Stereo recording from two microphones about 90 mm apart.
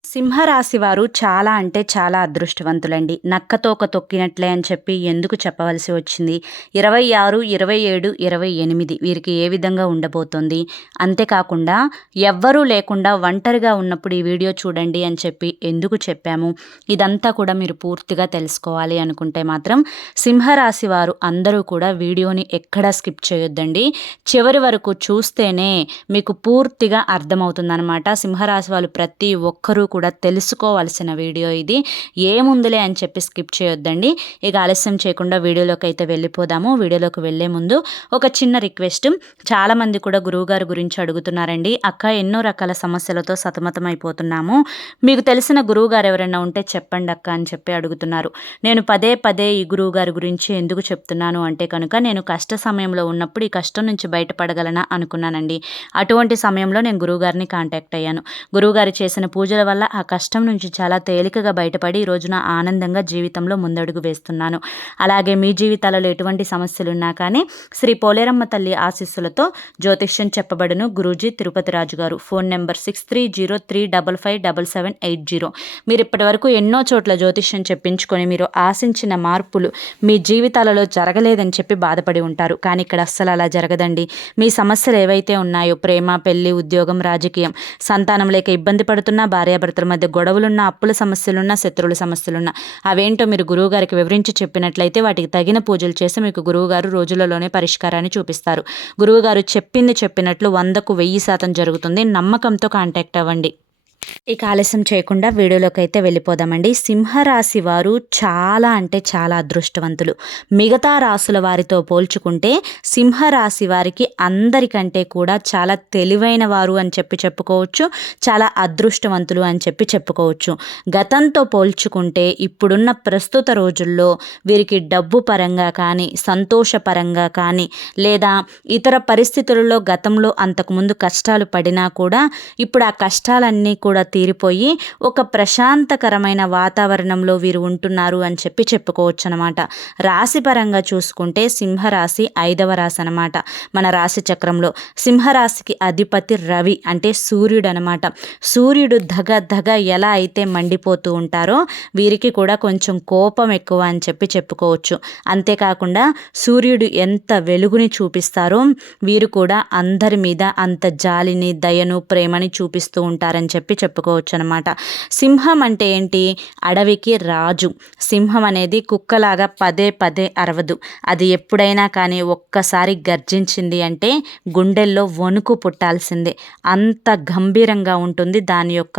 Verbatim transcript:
సింహరాశి వారు చాలా అంటే చాలా అదృష్టవంతులండి. నక్కతోక తొక్కినట్లే అని చెప్పి ఎందుకు చెప్పవలసి వచ్చింది? ఇరవై ఆరు, ఇరవై ఏడు, ఇరవై ఎనిమిది వీరికి ఏ విధంగా ఉండబోతోంది? అంతేకాకుండా ఎవ్వరూ లేకుండా ఒంటరిగా ఉన్నప్పుడు ఈ వీడియో చూడండి అని చెప్పి ఎందుకు చెప్పాము? ఇదంతా కూడా మీరు పూర్తిగా తెలుసుకోవాలి అనుకుంటే మాత్రం సింహరాశి వారు అందరూ కూడా వీడియోని ఎక్కడా స్కిప్ చేయొద్దండి. చివరి వరకు చూస్తేనే మీకు పూర్తిగా అర్థమవుతుందన్నమాట. సింహరాశి వాళ్ళు ప్రతి ఒక్కరూ కూడా తెలుసుకోవాల్సిన వీడియో ఇది. ఏముందిలే అని చెప్పి స్కిప్ చేయొద్దండి. ఇక ఆలస్యం చేయకుండా వీడియోలోకి అయితే వెళ్ళిపోదాము. వీడియోలోకి వెళ్ళే ముందు ఒక చిన్న రిక్వెస్ట్. చాలామంది కూడా గురువుగారి గురించి అడుగుతున్నారండి. అక్క ఎన్నో రకాల సమస్యలతో సతమతం అయిపోతున్నాము, మీకు తెలిసిన గురువుగారు ఎవరైనా ఉంటే చెప్పండి అక్క అని చెప్పి అడుగుతున్నారు. నేను పదే పదే ఈ గురువుగారి గురించి ఎందుకు చెప్తున్నాను అంటే కనుక నేను కష్ట సమయంలో ఉన్నప్పుడు ఈ కష్టం నుంచి బయటపడగలనా అనుకున్నానండి. అటువంటి సమయంలో నేను గురువుగారిని కాంటాక్ట్ అయ్యాను. గురువుగారు చేసిన పూజల వల్ల ఆ కష్టం నుంచి చాలా తేలికగా బయటపడి ఈ రోజున ఆనందంగా జీవితంలో ముందడుగు వేస్తున్నాను. అలాగే మీ జీవితాలలో ఎటువంటి సమస్యలు ఉన్నా కానీ శ్రీ పోలేరమ్మ తల్లి ఆశీస్సులతో జ్యోతిష్యం చెప్పబడును. గురూజీ తిరుపతి రాజు గారు. Phone number six three zero three double five double seven eight zero. మీరు ఇప్పటి వరకు ఎన్నో చోట్ల జ్యోతిష్యం చెప్పించుకొని మీరు ఆశించిన మార్పులు మీ జీవితాలలో జరగలేదని చెప్పి బాధపడి ఉంటారు. కానీ ఇక్కడ అస్సలు అలా జరగదండి. మీ సమస్యలు ఏవైతే ఉన్నాయో ప్రేమ, పెళ్లి, ఉద్యోగం, రాజకీయం, సంతానం లేక ఇబ్బంది పడుతున్నా, భార్యాభర్తల మధ్య గొడవలున్నా, అప్పుల సమస్యలున్నా, శత్రువుల సమస్యలున్నా అవేంటో మీరు గురువుగారికి వివరించి చెప్పినట్లయితే వాటికి తగిన పూజలు చేసి మీకు గురువుగారు రోజులలోనే పరిష్కారాన్ని చూపిస్తారు. గురువుగారు చెప్పింది చెప్పినట్లు వందకు వెయ్యి శాతం జరుగుతుంది. నమ్మకంతో కాంటాక్ట్ అవ్వండి. ఇక ఆలస్యం చేయకుండా వీడియోలోకి అయితే వెళ్ళిపోదామండి. సింహరాశి వారు చాలా అంటే చాలా అదృష్టవంతులు. మిగతా రాసుల వారితో పోల్చుకుంటే సింహరాశి వారికి అందరికంటే కూడా చాలా తెలివైన వారు అని చెప్పి చెప్పుకోవచ్చు. చాలా అదృష్టవంతులు అని చెప్పి చెప్పుకోవచ్చు. గతంతో పోల్చుకుంటే ఇప్పుడున్న ప్రస్తుత రోజుల్లో వీరికి డబ్బు పరంగా కానీ, సంతోషపరంగా కానీ, లేదా ఇతర పరిస్థితులలో గతంలో అంతకుముందు కష్టాలు పడినా కూడా ఇప్పుడు ఆ కష్టాలన్నీ కూడా కూడా తీరిపోయి ఒక ప్రశాంతకరమైన వాతావరణంలో వీరు ఉంటున్నారు అని చెప్పి చెప్పుకోవచ్చు అనమాట. రాశి పరంగా చూసుకుంటే సింహరాశి ఐదవ రాశి అనమాట మన రాశి చక్రంలో. సింహరాశికి అధిపతి రవి అంటే సూర్యుడు అనమాట. సూర్యుడు ధగ ధగ ఎలా అయితే మండిపోతూ ఉంటారో వీరికి కూడా కొంచెం కోపం ఎక్కువ అని చెప్పి చెప్పుకోవచ్చు. అంతేకాకుండా సూర్యుడు ఎంత వెలుగుని చూపిస్తారో వీరు కూడా అందరి మీద అంత జాలిని, దయను, ప్రేమని చూపిస్తూ ఉంటారని చెప్పి చెప్పుకోవచ్చు అనమాట. సింహం అంటే ఏంటి? అడవికి రాజు. సింహం అనేది కుక్కలాగా పదే పదే అరవదు. అది ఎప్పుడైనా కానీ ఒక్కసారి గర్జించింది అంటే గుండెల్లో వణుకు పుట్టాల్సిందే. అంత గంభీరంగా ఉంటుంది దాని యొక్క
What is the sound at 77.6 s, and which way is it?
Speech, 15° right (ahead or behind).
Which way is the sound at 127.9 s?
25° right (ahead or behind).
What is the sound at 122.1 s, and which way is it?
A woman's voice, 35° right (ahead or behind).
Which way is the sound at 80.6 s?
50° right (ahead or behind).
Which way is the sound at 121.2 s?
45° right (ahead or behind).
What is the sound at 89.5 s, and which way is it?
A woman's voice, 45° right (ahead or behind).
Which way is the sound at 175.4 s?
25° right (ahead or behind).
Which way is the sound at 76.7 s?
65° right (ahead or behind).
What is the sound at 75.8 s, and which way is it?
Speech, 35° right (ahead or behind).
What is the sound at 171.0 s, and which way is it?
A woman's voice, centre (ahead or behind).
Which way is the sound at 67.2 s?
20° left (ahead or behind).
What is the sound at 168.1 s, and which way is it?
Speech, 30° right (ahead or behind).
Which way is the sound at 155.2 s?
35° right (ahead or behind).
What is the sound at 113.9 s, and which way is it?
A woman's voice, 20° right (ahead or behind).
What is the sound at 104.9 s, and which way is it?
A woman's voice, 45° right (ahead or behind).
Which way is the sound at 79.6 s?
25° right (ahead or behind).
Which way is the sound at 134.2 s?
35° right (ahead or behind).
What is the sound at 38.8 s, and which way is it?
Speech, 5° right (ahead or behind).